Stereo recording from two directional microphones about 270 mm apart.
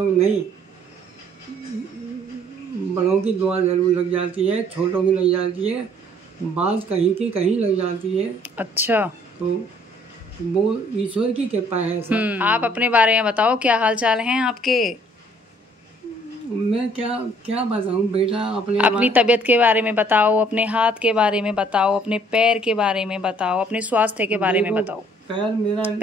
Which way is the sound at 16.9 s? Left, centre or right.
Right.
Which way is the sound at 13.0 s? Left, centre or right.
Centre.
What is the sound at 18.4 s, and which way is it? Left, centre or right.
A woman's voice, centre.